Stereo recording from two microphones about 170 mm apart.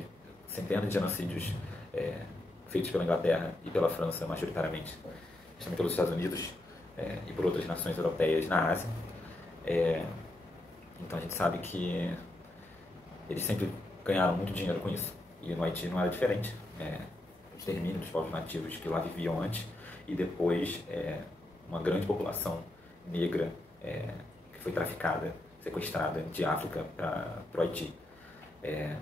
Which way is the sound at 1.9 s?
5° left (ahead or behind).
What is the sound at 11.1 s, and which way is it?
Speech, 15° left (ahead or behind).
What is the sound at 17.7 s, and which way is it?
Speech, 20° left (ahead or behind).